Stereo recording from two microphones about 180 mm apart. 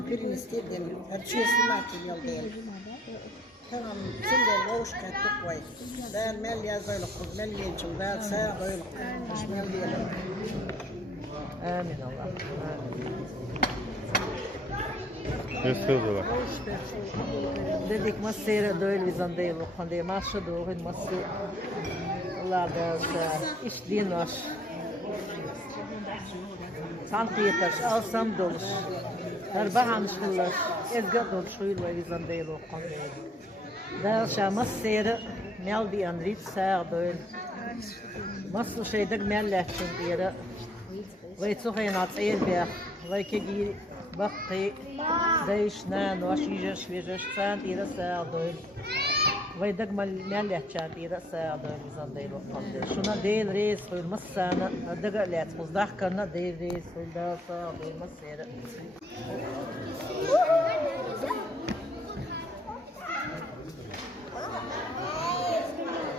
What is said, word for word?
Birini istedim. Her şey simak yolda. Tamam, şimdi loş kattık var. Ben mel yazılı kul, mel yedim. Ben sağ böyle. Mel diyelim. Amin Allah. Dedik masaya böyle bir zandayım. Kandayım aşağı doğru masa. Allah da işliğin var. Sanki yeter. Alsam doluş. Her bahanışlılar. Ezgat doluş. Şöyle bir zandayım. Daar zijn masaya mel die aan riet sağ böyle. Masal şeyde mel lehçin diye. Ve çok aynat elbette. Ve ki bakı değişnen ve şiir şiir sen diye sağ böyle. Ve de mel lehçin diye sağ böyle zandayım okanda. Şuna değil reis böyle masana. Daga lehç uzak kana değil reis böyle sağ böyle masaya.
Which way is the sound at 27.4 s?
45° right (ahead or behind).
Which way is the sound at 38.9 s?
10° right (ahead or behind).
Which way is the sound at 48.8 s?
65° right (ahead or behind).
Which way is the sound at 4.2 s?
55° right (ahead or behind).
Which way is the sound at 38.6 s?
10° left (ahead or behind).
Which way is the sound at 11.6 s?
15° right (ahead or behind).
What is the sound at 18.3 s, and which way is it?
Speech, 10° right (ahead or behind).